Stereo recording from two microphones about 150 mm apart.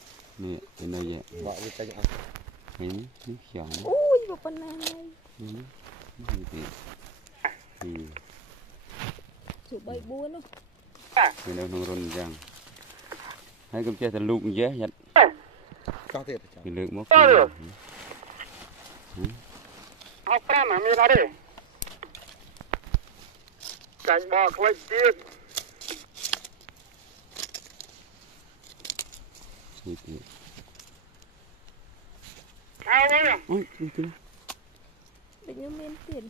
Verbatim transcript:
nè cái này vậy bỏ đi cho ăn thấy nước chảo ui vào bên này thì thì chụp bay buôn luôn cái nào nông rôn rằng hai con chơi thật lụng dễ nhặt có thể cái lượng mốc học ra mà mi ra đi cảnh bò quay tiếp sao đấy à ôi cái định nó men tiền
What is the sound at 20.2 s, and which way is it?
Speech, 45° right (ahead or behind).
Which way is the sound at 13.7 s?
10° right (ahead or behind).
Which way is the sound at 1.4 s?
45° right (ahead or behind).